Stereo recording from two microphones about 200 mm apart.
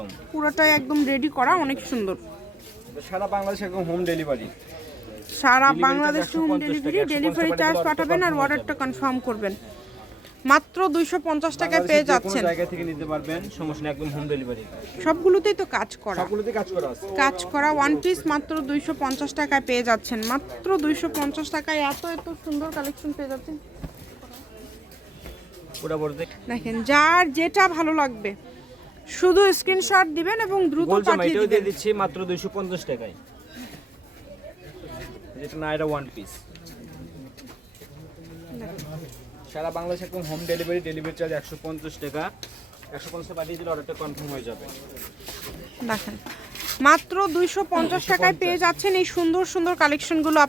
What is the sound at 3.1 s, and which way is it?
Speech, 10° right (ahead or behind).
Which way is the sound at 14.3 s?
15° right (ahead or behind).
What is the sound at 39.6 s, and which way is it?
Speech, centre (ahead or behind).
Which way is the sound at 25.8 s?
Centre (ahead or behind).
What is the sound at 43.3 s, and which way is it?
Speech, 25° right (ahead or behind).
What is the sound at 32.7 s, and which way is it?
Speech, 30° right (ahead or behind).